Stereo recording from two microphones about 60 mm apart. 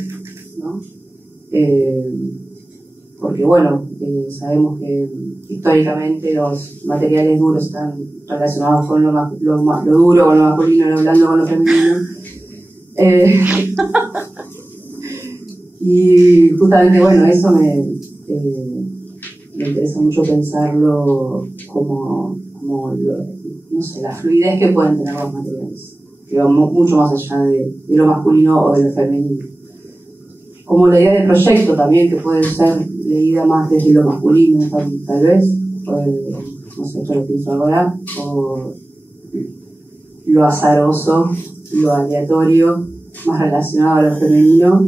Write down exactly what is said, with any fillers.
¿no? Eh, porque bueno, eh, sabemos que históricamente los materiales duros están relacionados con lo, lo, lo duro, con lo masculino, lo blando con lo femenino. Eh, y justamente, bueno, eso me, eh, me interesa mucho pensarlo como, como lo, no sé, la fluidez que pueden tener los materiales, que va mucho más allá de, de lo masculino o de lo femenino. Como la idea de proyecto también, que puede ser leída más desde lo masculino, tal, tal vez, eh, no sé, esto lo pienso ahora, o lo azaroso, lo aleatorio, más relacionado a lo femenino,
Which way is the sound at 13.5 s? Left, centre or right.
Right.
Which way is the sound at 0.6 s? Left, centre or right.
Right.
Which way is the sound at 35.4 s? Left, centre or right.
Left.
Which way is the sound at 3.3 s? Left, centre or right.
Right.